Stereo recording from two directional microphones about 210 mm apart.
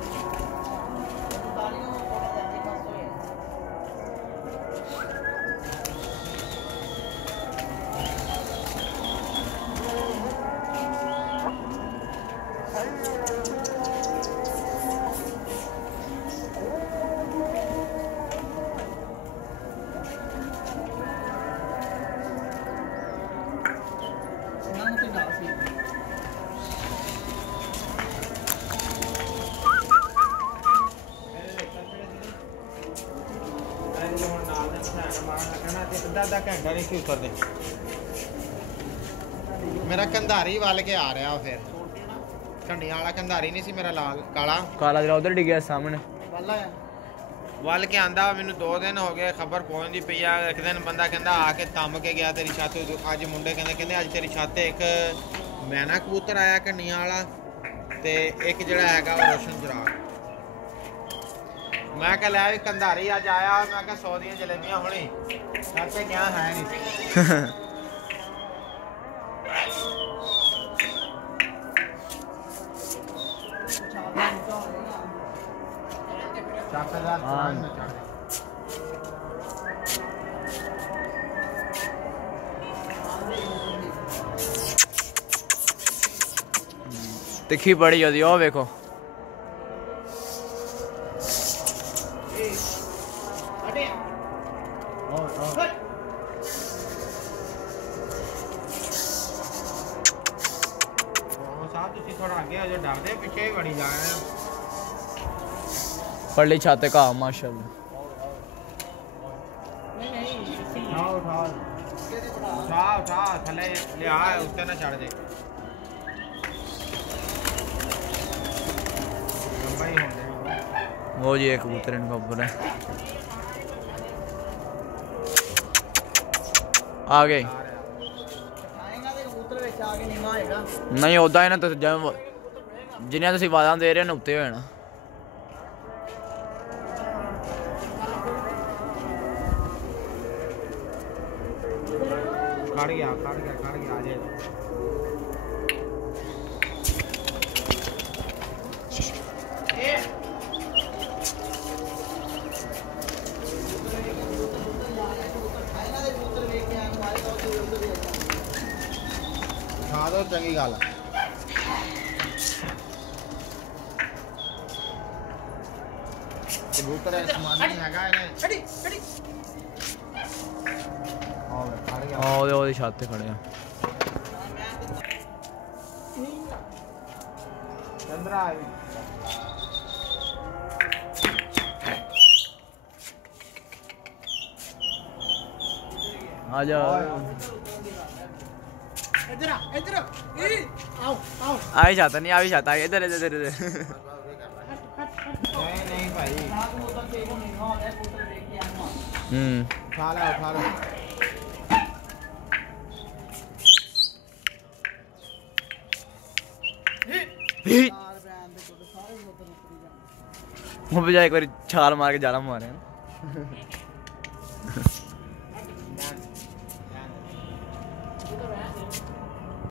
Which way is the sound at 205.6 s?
5° right (ahead or behind).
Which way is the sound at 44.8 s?
10° right (ahead or behind).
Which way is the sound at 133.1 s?
Centre (ahead or behind).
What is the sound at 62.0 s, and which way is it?
Speech, 35° right (ahead or behind).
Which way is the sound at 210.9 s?
10° right (ahead or behind).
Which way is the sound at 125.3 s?
10° right (ahead or behind).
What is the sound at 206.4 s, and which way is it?
Bird, 5° right (ahead or behind).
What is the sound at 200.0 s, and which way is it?
Speech, 50° left (ahead or behind).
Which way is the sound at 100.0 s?
15° right (ahead or behind).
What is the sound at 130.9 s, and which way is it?
Speech, 10° left (ahead or behind).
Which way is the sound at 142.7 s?
60° right (ahead or behind).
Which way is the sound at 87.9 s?
5° left (ahead or behind).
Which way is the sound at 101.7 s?
55° right (ahead or behind).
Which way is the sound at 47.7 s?
25° right (ahead or behind).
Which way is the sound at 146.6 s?
50° right (ahead or behind).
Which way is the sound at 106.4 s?
25° left (ahead or behind).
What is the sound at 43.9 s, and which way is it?
Speech, 35° right (ahead or behind).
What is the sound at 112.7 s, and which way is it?
Speech, 55° right (ahead or behind).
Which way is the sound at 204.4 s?
10° left (ahead or behind).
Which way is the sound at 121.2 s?
Centre (ahead or behind).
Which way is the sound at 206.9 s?
5° right (ahead or behind).